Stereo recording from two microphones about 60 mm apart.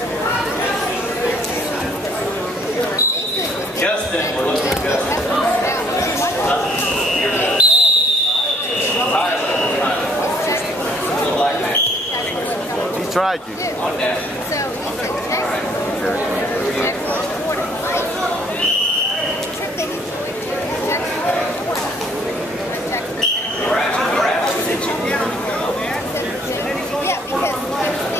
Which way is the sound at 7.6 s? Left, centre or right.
Centre.